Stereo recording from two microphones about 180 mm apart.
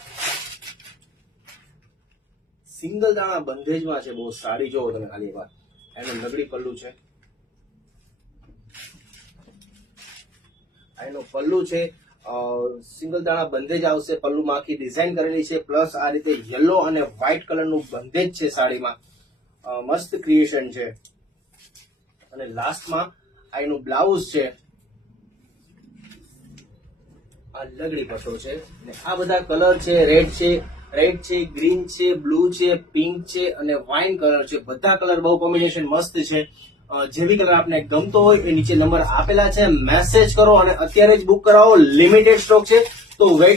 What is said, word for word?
Single દાણા બંધેજમાં છે, બહુ સારી. જોવો તમે ખાલી એક વાર, એનું નગડી પલ્લું છે, એનું પલ્લું છે, સિંગલ દાણા બંધેજ આવશે. પલ્લુમાં આખી ડિઝાઇન કરેલી છે, પ્લસ આ રીતે યલો અને વ્હાઇટ કલરનું બંધેજ છે સાડીમાં. મસ્ત ક્રિએશન છે. અને લાસ્ટમાં આ એનું બ્લાઉઝ છે, આ લગડી પટ્ટો છે. અને આ બધા કલર છે, રેડ છે, રેડ છે, ગ્રીન છે, બ્લુ છે, પિંક છે અને વાઇન કલર છે. બધા કલર બહુ કોમ્બિનેશન મસ્ત છે. જે બી કલર આપને ગમતો હોય એ નીચે નંબર આપેલા છે, મેસેજ કરો અને અત્યારે જ બુક કરાવો. લિમિટેડ સ્ટોક છે તો વેઇટ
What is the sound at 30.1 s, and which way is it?
Speech, 20° right (ahead or behind).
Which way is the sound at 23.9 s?
25° right (ahead or behind).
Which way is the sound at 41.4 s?
15° right (ahead or behind).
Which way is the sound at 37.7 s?
25° right (ahead or behind).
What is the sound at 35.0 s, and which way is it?
Speech, 25° right (ahead or behind).